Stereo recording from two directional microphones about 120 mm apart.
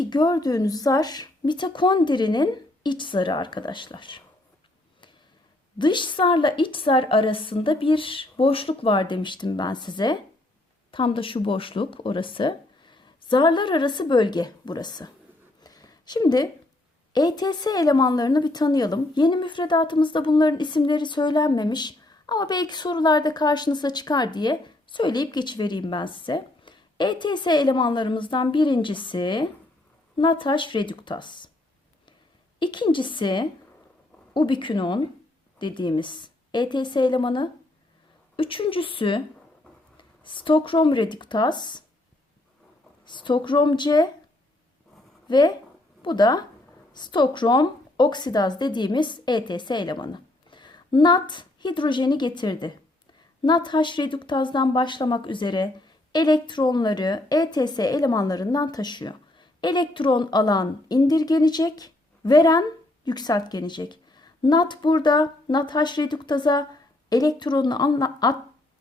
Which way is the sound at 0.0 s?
35° left (ahead or behind).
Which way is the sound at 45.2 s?
35° left (ahead or behind).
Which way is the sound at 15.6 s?
35° left (ahead or behind).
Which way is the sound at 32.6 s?
40° left (ahead or behind).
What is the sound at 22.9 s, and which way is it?
A woman's voice, 35° left (ahead or behind).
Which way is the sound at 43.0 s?
40° left (ahead or behind).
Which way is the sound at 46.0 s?
40° left (ahead or behind).